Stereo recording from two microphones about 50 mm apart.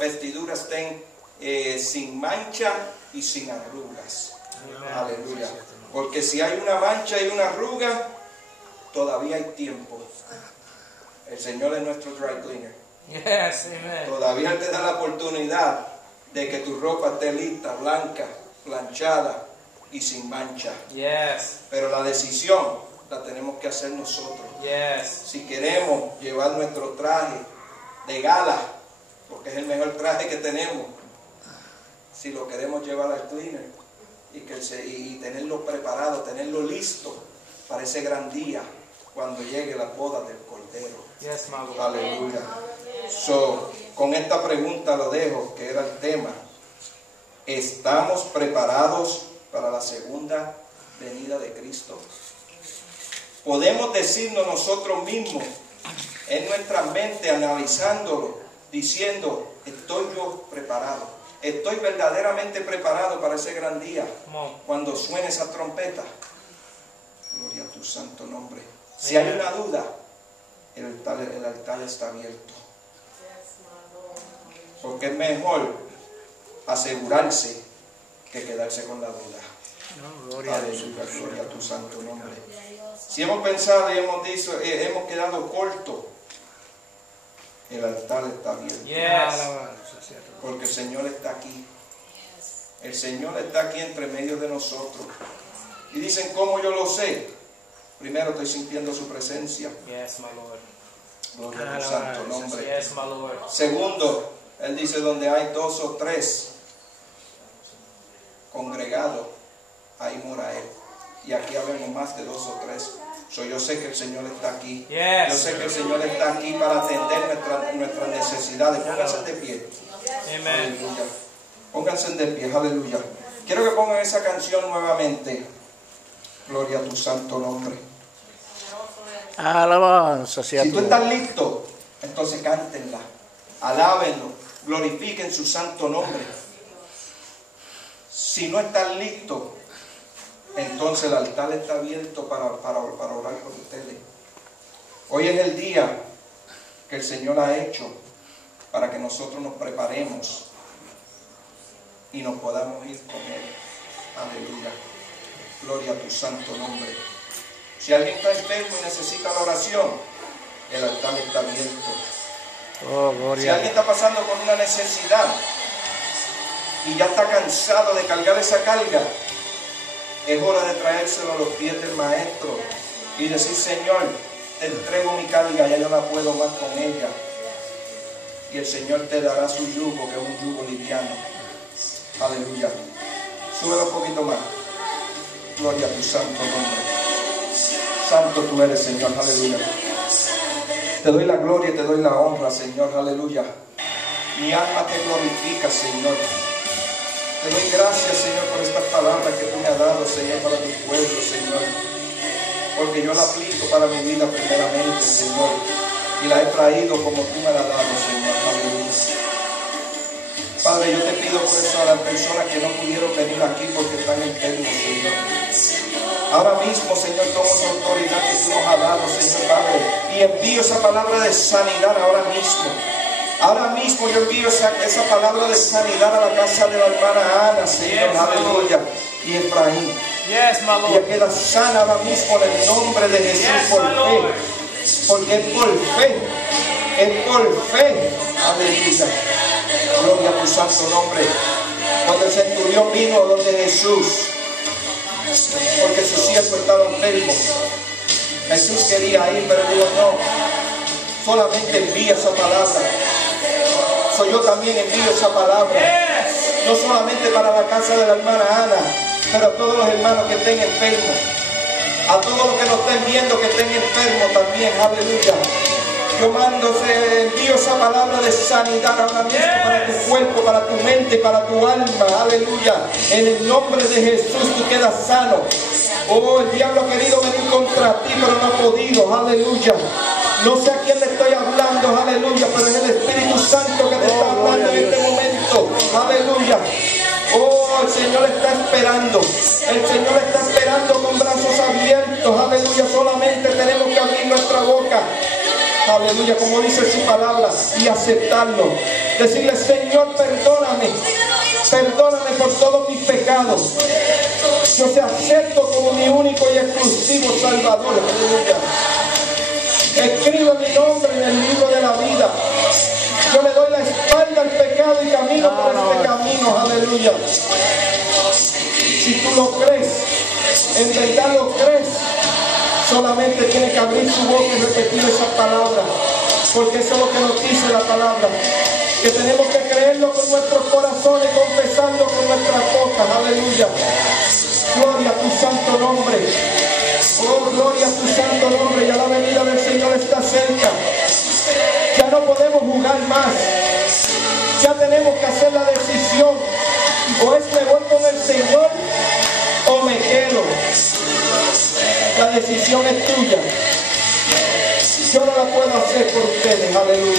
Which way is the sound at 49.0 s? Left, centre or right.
Left.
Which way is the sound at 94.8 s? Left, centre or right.
Centre.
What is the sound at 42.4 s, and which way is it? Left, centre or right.
Speech, right.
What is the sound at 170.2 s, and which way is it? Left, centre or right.
A man's voice, left.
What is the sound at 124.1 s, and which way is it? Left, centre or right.
Speech, centre.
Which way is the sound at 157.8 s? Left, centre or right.
Left.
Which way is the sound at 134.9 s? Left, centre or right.
Left.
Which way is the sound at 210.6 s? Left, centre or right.
Left.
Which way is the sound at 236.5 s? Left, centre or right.
Left.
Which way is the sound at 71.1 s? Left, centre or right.
Centre.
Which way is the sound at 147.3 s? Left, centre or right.
Centre.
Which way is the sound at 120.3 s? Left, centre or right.
Left.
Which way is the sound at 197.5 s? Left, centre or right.
Left.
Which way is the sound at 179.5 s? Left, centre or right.
Left.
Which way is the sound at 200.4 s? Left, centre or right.
Left.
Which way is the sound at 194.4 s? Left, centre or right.
Left.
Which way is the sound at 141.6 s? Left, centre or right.
Centre.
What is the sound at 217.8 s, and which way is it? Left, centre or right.
Speech, left.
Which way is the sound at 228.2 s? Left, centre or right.
Left.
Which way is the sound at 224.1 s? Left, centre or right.
Left.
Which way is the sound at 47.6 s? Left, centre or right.
Left.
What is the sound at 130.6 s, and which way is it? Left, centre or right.
Speech, left.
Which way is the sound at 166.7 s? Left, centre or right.
Left.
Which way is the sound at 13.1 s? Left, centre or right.
Left.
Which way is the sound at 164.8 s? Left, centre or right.
Left.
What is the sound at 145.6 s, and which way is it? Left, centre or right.
Speech, left.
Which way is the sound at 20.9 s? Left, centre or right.
Left.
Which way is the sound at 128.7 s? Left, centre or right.
Right.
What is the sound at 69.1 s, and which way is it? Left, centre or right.
A man's voice, left.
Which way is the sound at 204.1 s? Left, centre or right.
Left.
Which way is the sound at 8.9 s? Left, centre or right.
Centre.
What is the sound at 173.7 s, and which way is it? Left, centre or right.
A man's voice, left.